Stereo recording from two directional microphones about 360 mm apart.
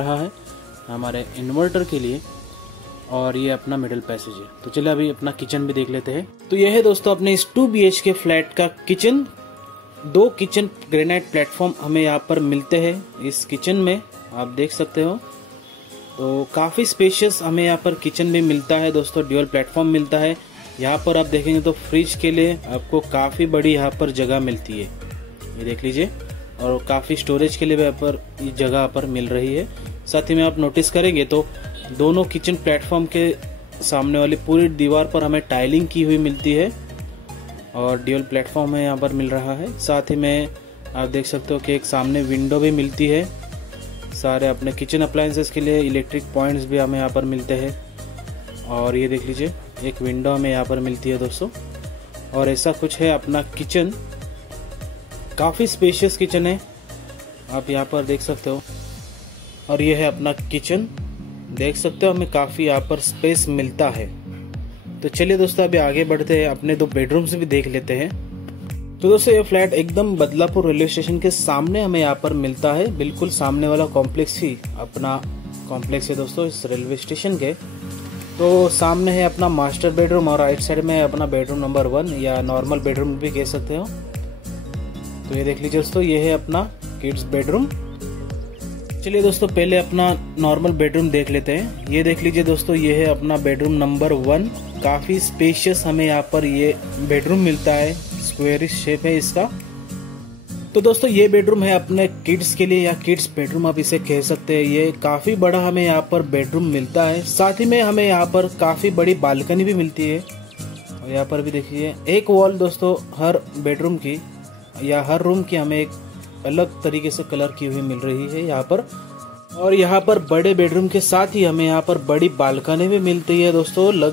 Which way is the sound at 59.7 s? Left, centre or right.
Centre.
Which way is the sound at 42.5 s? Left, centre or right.
Centre.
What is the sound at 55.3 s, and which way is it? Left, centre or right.
Speech, centre.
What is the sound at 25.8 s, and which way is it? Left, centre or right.
Speech, centre.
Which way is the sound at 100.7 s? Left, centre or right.
Centre.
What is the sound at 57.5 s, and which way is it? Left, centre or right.
Speech, centre.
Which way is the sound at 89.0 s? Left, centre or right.
Centre.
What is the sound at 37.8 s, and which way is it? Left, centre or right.
Speech, centre.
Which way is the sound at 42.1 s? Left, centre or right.
Centre.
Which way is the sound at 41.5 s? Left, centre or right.
Centre.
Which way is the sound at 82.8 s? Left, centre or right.
Centre.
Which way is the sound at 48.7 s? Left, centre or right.
Centre.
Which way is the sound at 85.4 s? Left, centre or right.
Centre.